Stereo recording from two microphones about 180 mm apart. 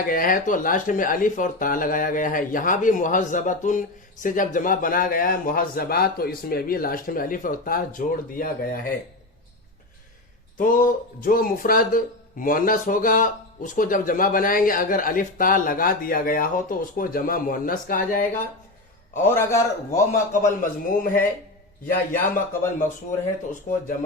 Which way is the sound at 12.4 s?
50° left (ahead or behind).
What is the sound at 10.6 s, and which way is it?
Speech, 50° left (ahead or behind).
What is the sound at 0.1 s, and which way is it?
Speech, 50° left (ahead or behind).